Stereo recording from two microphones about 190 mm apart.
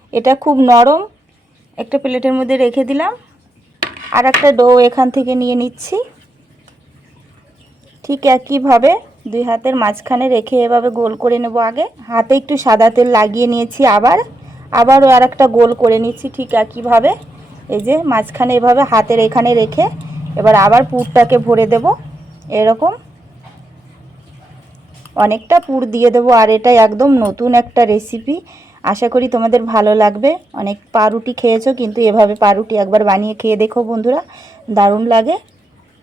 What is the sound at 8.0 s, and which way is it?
Speech, 15° right (ahead or behind).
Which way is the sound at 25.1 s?
15° right (ahead or behind).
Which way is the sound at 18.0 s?
10° right (ahead or behind).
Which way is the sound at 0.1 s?
15° right (ahead or behind).